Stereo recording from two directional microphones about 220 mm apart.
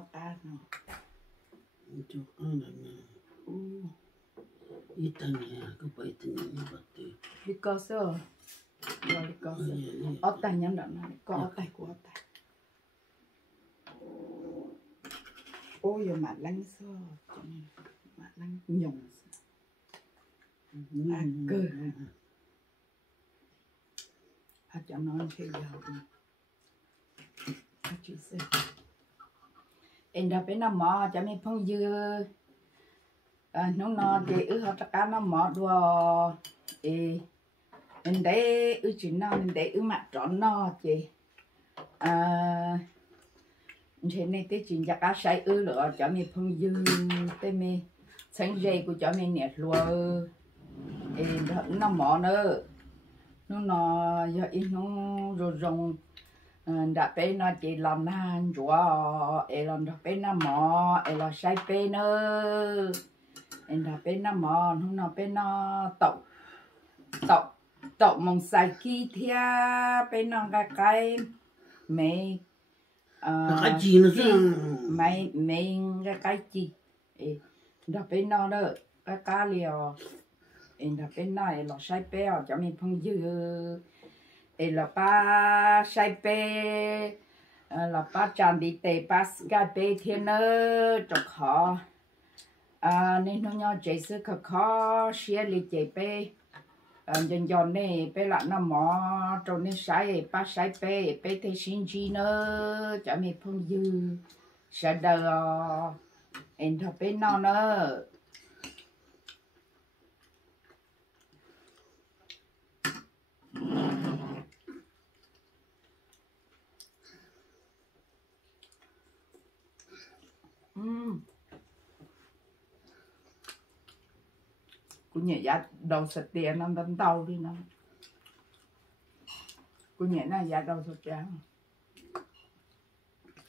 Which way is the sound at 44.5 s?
10° right (ahead or behind).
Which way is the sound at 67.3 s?
5° right (ahead or behind).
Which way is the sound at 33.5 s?
5° right (ahead or behind).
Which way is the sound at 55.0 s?
5° right (ahead or behind).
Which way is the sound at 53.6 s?
5° right (ahead or behind).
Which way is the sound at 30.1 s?
5° right (ahead or behind).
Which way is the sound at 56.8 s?
10° right (ahead or behind).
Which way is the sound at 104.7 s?
10° right (ahead or behind).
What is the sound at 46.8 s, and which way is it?
Speech, 5° right (ahead or behind).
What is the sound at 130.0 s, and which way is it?
Speech, 10° right (ahead or behind).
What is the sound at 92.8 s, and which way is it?
Speech, 10° right (ahead or behind).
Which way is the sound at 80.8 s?
10° right (ahead or behind).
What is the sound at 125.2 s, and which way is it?
Speech, 10° right (ahead or behind).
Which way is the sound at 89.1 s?
10° right (ahead or behind).